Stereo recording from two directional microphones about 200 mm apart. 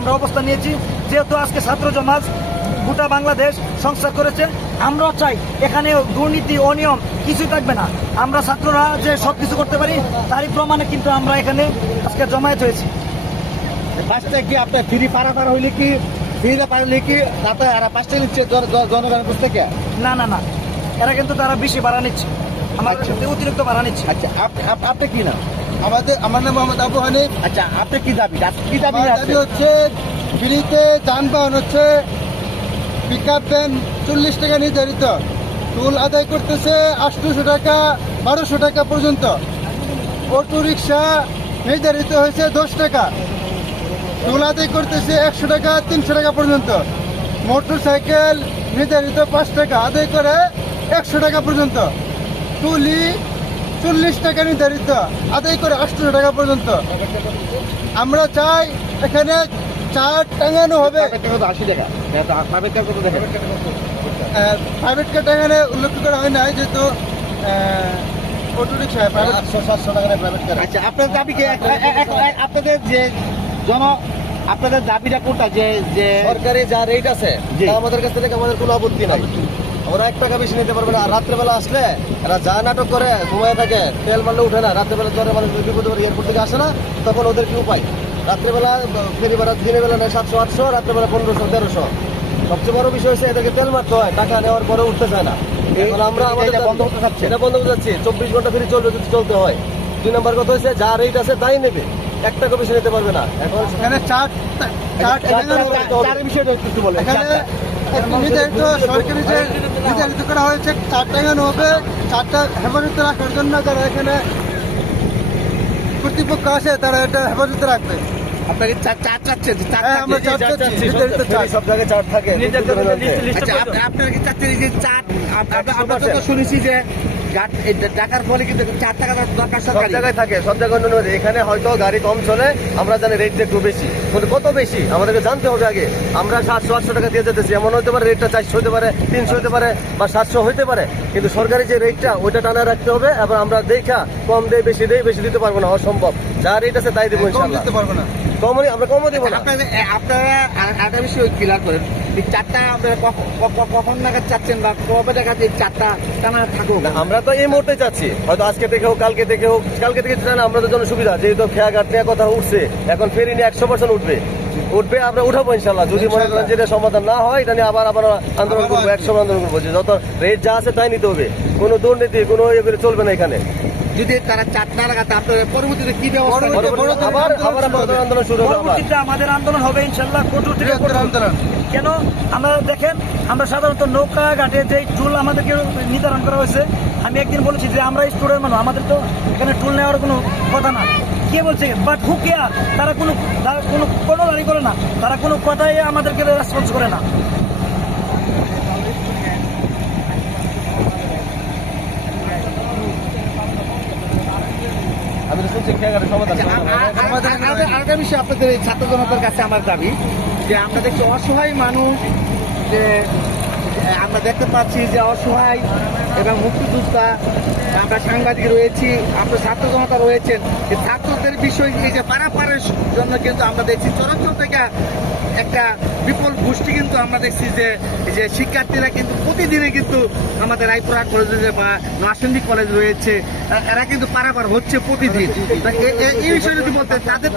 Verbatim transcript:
অবস্থান নিয়েছি। যেহেতু আজকে ছাত্র সমাজ গোটা বাংলাদেশ সংস্কার করেছে, আমরা চাই এখানে দুর্নীতি অনিয়ম কিছু থাকবে না। আমরা ছাত্ররা যে সবকিছু করতে পারি তারই প্রমাণে কিন্তু আমরা এখানে আজকে জমায়েত হয়েছি। পাঁচটা কি আপনার ফ্রি পারা পারা হইলে কি ফ্রিতে পারলে কি তাতে আর পাঁচটা নিচ্ছে জনগণের কাছ থেকে? না না না, এরা কিন্তু তারা বেশি ভাড়া নিচ্ছে, আমার অতিরিক্ত ভাড়া নিচ্ছে। আচ্ছা, আপনি কি না? আমাদের আমার নাম মোহাম্মদ আবু হানিফ। আচ্ছা, আপনি কি দাবি? কি দাবি হচ্ছে ফ্রিতে যানবাহন হচ্ছে পিক আপ ভ্যান চল্লিশ টাকা নির্ধারিত, টোল আদায় করতেছে আটশোশো টাকা বারোশো টাকা পর্যন্ত। অটো রিক্সা নির্ধারিত হয়েছে দশ টাকা, টোল আদায় করতেছে একশো টাকা তিনশো টাকা পর্যন্ত। মোটর সাইকেল নির্ধারিত পাঁচ টাকা, আদায় করে একশো টাকা পর্যন্ত। টুলি চল্লিশ টাকা নির্ধারিত, আদায় করে আটশো টাকা পর্যন্ত। আমরা চাই এখানে চার টাঙানো হবে আশি টাকা, প্রাইভেট কার টাঙানো উল্লেখ করা হয় না, যেহেতু অটো রিক্সা আটশো সাতশো টাকা প্রাইভেট কার। আচ্ছা, আপনাদের দাবি কি? আপনাদের যে জন আপনাদের দাবিটা কোনটা? যে যে সরকারি যা রেট আছে আমাদের কাছ থেকে আমাদের কোনো আপত্তি নাই, আমরা এক টাকা বেশি নিতে পারবো না। আর রাত্রেবেলা আসলে এরা যা নাটক করে ঘুমায় থাকে, তেল মারলে উঠে না, রাত্রেবেলা জ্বরে মানুষ বিপদে পড়ে এয়ারপোর্ট থেকে আসে না, তখন ওদের কি উপায়? রাত্রেবেলা ফেরি ভাড়া দিনের বেলা নেয় সাতশো আটশো, রাত্রেবেলা পনেরোশো তেরোশো। সবচেয়ে বড় বিষয় হচ্ছে এদেরকে তেল মারতে হয়, টাকা নেওয়ার পরে উঠতে চায় না। আমরা আমাদের বন্ধ করতে চাচ্ছি, এটা বন্ধ করতে চাচ্ছি। চব্বিশ ঘন্টা ফেরি চলবে, যদি চলতে হয়। দুই নম্বর কথা হচ্ছে যা রেট আছে তাই নেবে, এক টাকা বেশি নিতে পারবে না। এখন এখানে চার বিষয়টা একটু বলে, নির্ধারিত সরকারি যে নির্ধারিত করা হয়েছে চার টাঙানো হবে, চারটা হেফাজত রাখার জন্য যারা এখানে কর্তৃপক্ষ আছে তারা এটা হেফাজতে রাখবে। আপনাকে চার চাচ্ছেন? আমরা চার চাচ্ছি, নির্ধারিত চার, সব জায়গায় চার থাকে। আপনার কি চাচ্ছেন যে চার? আমরা তো শুনেছি যে টাকার ফলে কিন্তু চার টাকা দরকার সব জায়গায় থাকে, সব জায়গায়। এখানে হয়তো গাড়ি কম চলে, আমরা জানি রেটটা একটু বেশি, কত বেশি আমাদেরকে জানতে হবে আগে। আমরা সাতশো আটশো টাকা দিয়ে যেতেছি, এমন হতে পারে রেটটা চারশো হতে পারে, তিনশো হতে পারে, বা সাতশো হতে পারে, কিন্তু সরকারি যে রেটটা ওইটা টানা রাখতে হবে। এবার আমরা দেখা কম দেয় বেশি দেয় বেশি দিতে পারবো না, অসম্ভব। যা রেট আছে তাই দেবো, ইনশাআল্লাহ দিতে পারবো না, কমই আমরা কমও দেবো না। আপনারা আরেকটা বিষয় ক্লিয়ার করেন, এই চারটা আপনারা কখন নাগাদ চাচ্ছেন বা কবে টাকা চারটা টানা থাকুক? আমরা তো এই মুহূর্তে চাচ্ছি, হয়তো আজকে থেকে হোক কালকে থেকে হোক, কালকে থেকে জানা আমাদের জন্য সুবিধা, যেহেতু খেয়াঘাট নেওয়ার কথা উঠছে, এখন ফেরি নিয়ে একশো পার্সেন্ট উঠবে উঠবে আমরা উঠাবো ইনশাল্লাহ। যদি মনে করেন যেটা সমাধান না হয়, এটা নিয়ে আবার আবার আন্দোলন করবো, একশো আন্দোলন করবো। যত রেট যা আছে তাই নিতে হবে, কোনো দুর্নীতি কোনো এগুলো চলবে না এখানে। যদি তারা চারটা লাগাতে আপনাদের পরবর্তীতে কি ব্যবস্থা? আবার আবার আন্দোলন শুরু হবে, পরবর্তীতে আমাদের আন্দোলন হবে ইনশাল্লাহ, কঠোর থেকে কঠোর আন্দোলন। কেন আমরা দেখেন, আমরা সাধারণত নৌকা ঘাটে যে টুল আমাদেরকে নির্ধারণ করা হয়েছে, আমি একদিন বলেছি যে আমরা স্টুডেন্ট মানুষ, আমাদের তো এখানে টুল নেওয়ার কোনো কথা না। কে বলছে? But who care? তারা কোনো কোনো কোনো গাড়ি করে না, তারা কোনো কথাই আমাদেরকে রেসপন্স করে না। আরেকটা বিষয়, আপনাদের এই ছাত্র জনতার কাছে আমার দাবি যে আমরা দেখছি অসহায় মানুষ, যে আমরা দেখতে পাচ্ছি যে অসহায় এবং মুক্তিযোদ্ধা, আমরা সাংবাদিক রয়েছি, আমরা ছাত্র জনতা রয়েছেন, এই ছাত্রদের বিষয় এই যে পারাপারের জন্য কিন্তু আমরা দেখছি চরাঞ্চল থেকে একটা বিপুল গোষ্ঠী কিন্তু আমরা দেখছি যে যে শিক্ষার্থীরা কিন্তু প্রতিদিনে কিন্তু আমাদের রায়পুরা কলেজে বা নরসিংদী কলেজ রয়েছে, এরা কিন্তু পারাপার হচ্ছে প্রতিদিন। এই বিষয়ে যদি বলতে তাদের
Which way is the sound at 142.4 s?
15° right (ahead or behind).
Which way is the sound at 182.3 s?
15° right (ahead or behind).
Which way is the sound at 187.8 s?
20° right (ahead or behind).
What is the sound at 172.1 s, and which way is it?
Speech, 10° left (ahead or behind).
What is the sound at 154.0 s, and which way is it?
Speech, 55° right (ahead or behind).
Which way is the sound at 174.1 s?
55° right (ahead or behind).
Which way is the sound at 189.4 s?
15° right (ahead or behind).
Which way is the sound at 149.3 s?
55° right (ahead or behind).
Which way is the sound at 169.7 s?
10° left (ahead or behind).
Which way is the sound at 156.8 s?
15° left (ahead or behind).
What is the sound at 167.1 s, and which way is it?
Speech, 10° left (ahead or behind).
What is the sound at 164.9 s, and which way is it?
Speech, 5° left (ahead or behind).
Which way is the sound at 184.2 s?
10° right (ahead or behind).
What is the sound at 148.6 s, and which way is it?
Speech, 20° left (ahead or behind).